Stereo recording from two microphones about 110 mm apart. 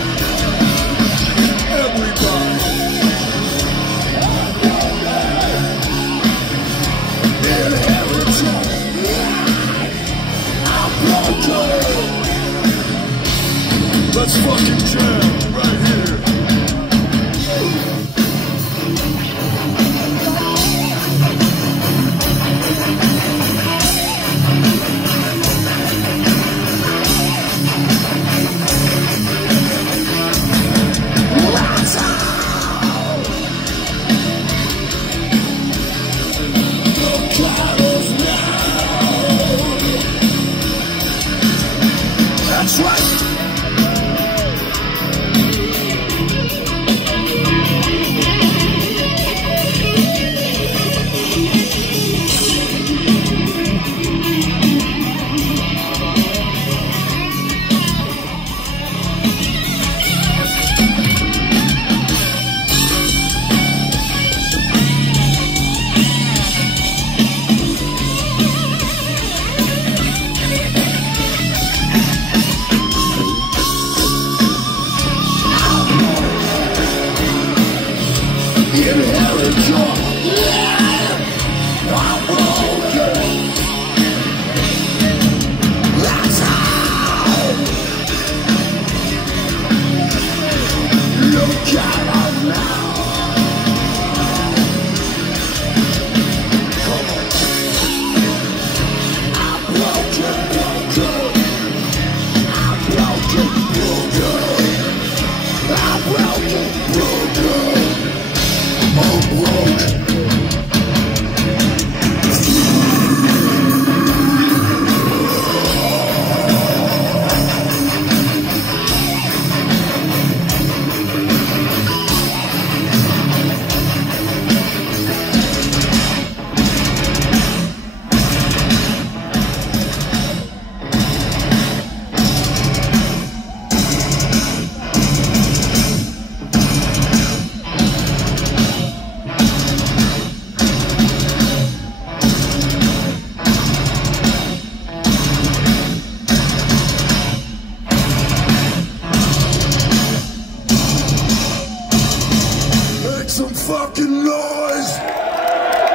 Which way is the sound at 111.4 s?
30° left (ahead or behind).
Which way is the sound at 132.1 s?
30° left (ahead or behind).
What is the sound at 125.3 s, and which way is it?
Music, 30° left (ahead or behind).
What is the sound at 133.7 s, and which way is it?
Music, 30° left (ahead or behind).